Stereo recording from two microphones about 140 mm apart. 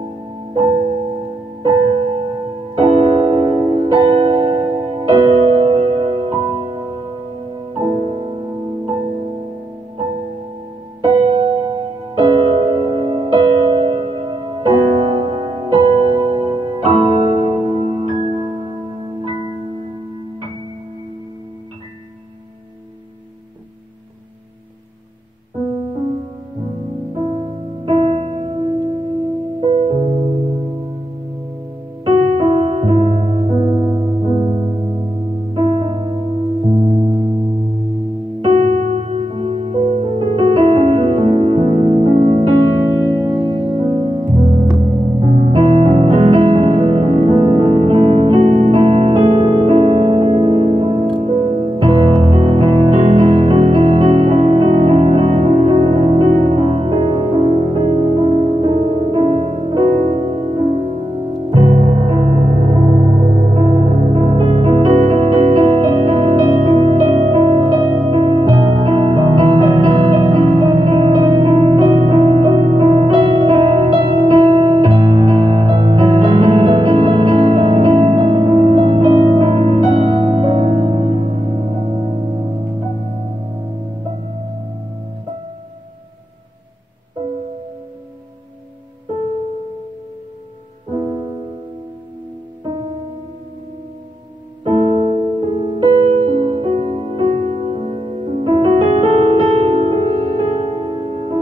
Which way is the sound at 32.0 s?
45° right (ahead or behind).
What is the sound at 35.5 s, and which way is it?
Music, 35° right (ahead or behind).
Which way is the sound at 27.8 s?
40° right (ahead or behind).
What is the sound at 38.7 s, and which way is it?
Music, 60° right (ahead or behind).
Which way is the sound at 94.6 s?
35° right (ahead or behind).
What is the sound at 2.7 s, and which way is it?
Music, 40° right (ahead or behind).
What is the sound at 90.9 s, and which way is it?
Music, 35° right (ahead or behind).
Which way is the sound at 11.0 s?
35° right (ahead or behind).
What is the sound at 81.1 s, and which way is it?
Music, 40° right (ahead or behind).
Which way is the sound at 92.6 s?
35° right (ahead or behind).